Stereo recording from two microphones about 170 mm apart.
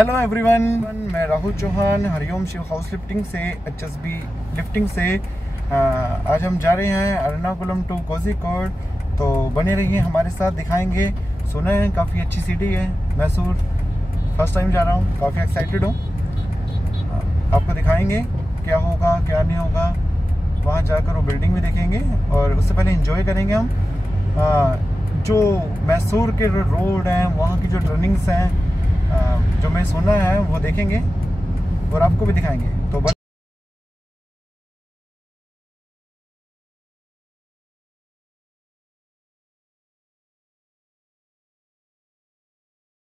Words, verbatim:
Hello everyone, मैं Rahul Chauhan Hariom Shiv house lifting से H S B lifting से आ, आज हम जा रहे हैं एर्नाकुलम टू कोझिकोड। तो बने रहिए हमारे साथ, दिखाएंगे। सुना है काफ़ी अच्छी सिटी है मैसूर, फर्स्ट टाइम जा रहा हूँ, काफ़ी एक्साइटेड हूँ। आपको दिखाएंगे क्या होगा क्या नहीं होगा, वहाँ जाकर वो बिल्डिंग भी देखेंगे और उससे पहले एंजॉय करेंगे हम आ, जो मैसूर के रोड हैं, वहाँ की जो टर्निंग्स हैं जो मैं सुना है वो देखेंगे और आपको भी दिखाएंगे। तो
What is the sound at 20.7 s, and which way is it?
Speech, 15° left (ahead or behind).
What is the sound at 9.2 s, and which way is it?
Speech, 20° left (ahead or behind).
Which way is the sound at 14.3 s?
15° left (ahead or behind).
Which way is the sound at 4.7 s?
15° left (ahead or behind).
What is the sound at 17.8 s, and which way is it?
Speech, 15° left (ahead or behind).